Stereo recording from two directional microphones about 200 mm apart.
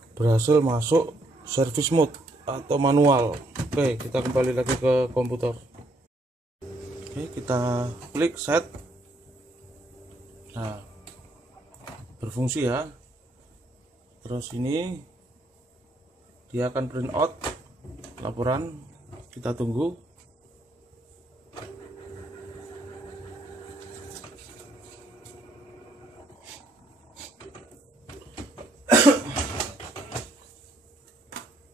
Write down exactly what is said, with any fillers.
berhasil masuk service mode atau manual. Oke, kita kembali lagi ke komputer. Oke, kita klik set. Nah, berfungsi ya. Terus ini dia akan print out laporan, kita tunggu.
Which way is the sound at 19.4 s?
5° right (ahead or behind).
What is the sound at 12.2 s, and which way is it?
Speech, 10° right (ahead or behind).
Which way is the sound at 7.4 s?
20° right (ahead or behind).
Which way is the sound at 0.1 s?
20° right (ahead or behind).